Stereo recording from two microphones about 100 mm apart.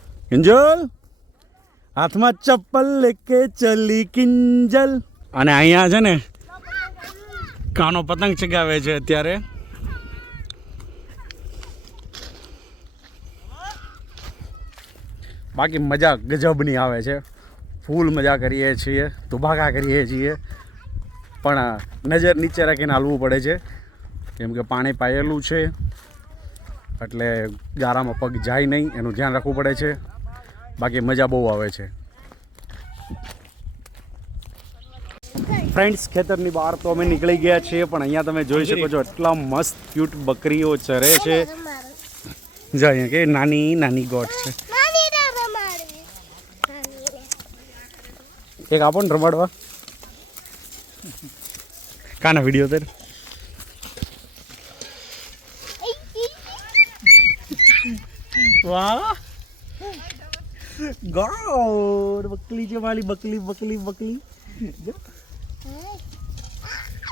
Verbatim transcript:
કિંજલ હાથમાં ચપ્પલ લેકે ચલી કિંજલ. અને અહીંયા છે ને કાનો પતંગ ચગાવે છે અત્યારે. બાકી મજા ગજબની આવે છે, ફૂલ મજા કરીએ છીએ, ધુબાકા કરીએ છીએ, પણ નજર નીચે રાખીને હાલવું પડે છે કેમ કે પાણી પાયેલું છે એટલે ગારામાં પગ જાય નહીં, એનું ધ્યાન રાખવું પડે છે. બાકી મજા બહુ આવે છે. ફ્રેન્ડ્સ, ખેતરની બહાર તો અમે નીકળી ગયા છીએ, પણ અહીંયા તમે જોઈ શકો છો એટલા મસ્ત ક્યુટ બકરીઓ ચરે છે. જો અહીંયા કે નાની નાની ગોટ છે. એક આપો ને રમાડવા. કાના વિડીયો તેર વાહ ગોડ બકલી છે મારી, બકલી બકલી બકલી.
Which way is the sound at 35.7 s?
20° right (ahead or behind).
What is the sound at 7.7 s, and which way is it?
Speech, 5° right (ahead or behind).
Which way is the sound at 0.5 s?
35° right (ahead or behind).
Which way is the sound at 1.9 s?
35° right (ahead or behind).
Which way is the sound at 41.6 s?
30° left (ahead or behind).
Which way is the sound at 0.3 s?
20° right (ahead or behind).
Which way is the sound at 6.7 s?
Centre (ahead or behind).